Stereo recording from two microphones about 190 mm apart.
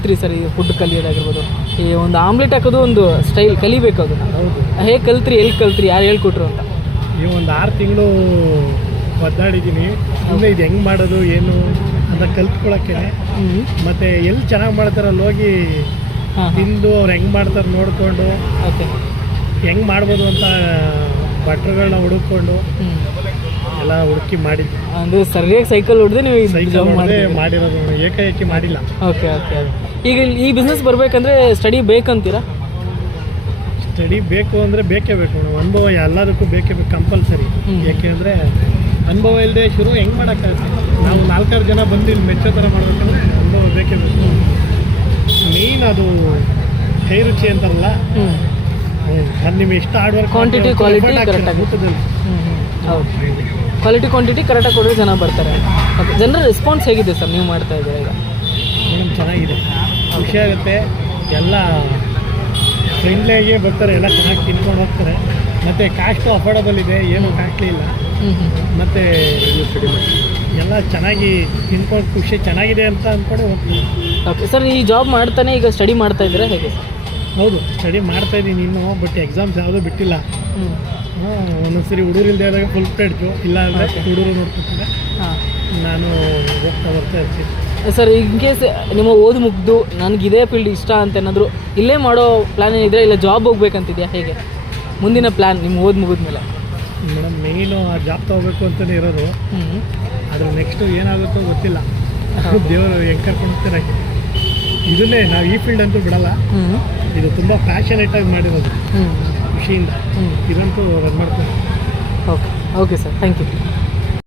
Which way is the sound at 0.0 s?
25° left (ahead or behind).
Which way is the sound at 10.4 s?
75° right (ahead or behind).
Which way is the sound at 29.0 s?
30° left (ahead or behind).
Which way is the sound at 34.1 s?
75° right (ahead or behind).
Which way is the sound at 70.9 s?
60° right (ahead or behind).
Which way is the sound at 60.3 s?
60° right (ahead or behind).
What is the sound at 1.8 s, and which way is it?
Speech, 25° left (ahead or behind).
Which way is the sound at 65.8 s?
65° right (ahead or behind).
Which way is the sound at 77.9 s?
60° right (ahead or behind).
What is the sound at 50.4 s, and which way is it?
Speech, 25° left (ahead or behind).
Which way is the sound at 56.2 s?
30° left (ahead or behind).